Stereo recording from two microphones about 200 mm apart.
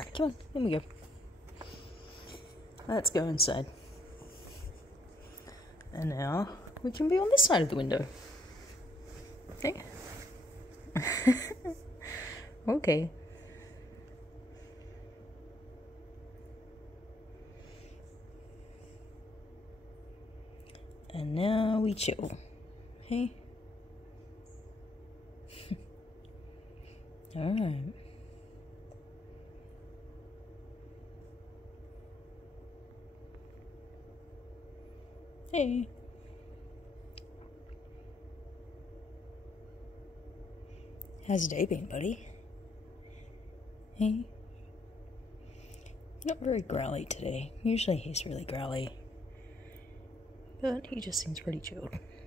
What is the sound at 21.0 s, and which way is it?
Speech, 30° left (ahead or behind).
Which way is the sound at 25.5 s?
30° left (ahead or behind).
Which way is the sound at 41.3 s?
40° left (ahead or behind).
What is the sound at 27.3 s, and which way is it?
Speech, 30° left (ahead or behind).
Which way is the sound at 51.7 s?
10° left (ahead or behind).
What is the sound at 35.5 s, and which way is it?
Speech, 35° left (ahead or behind).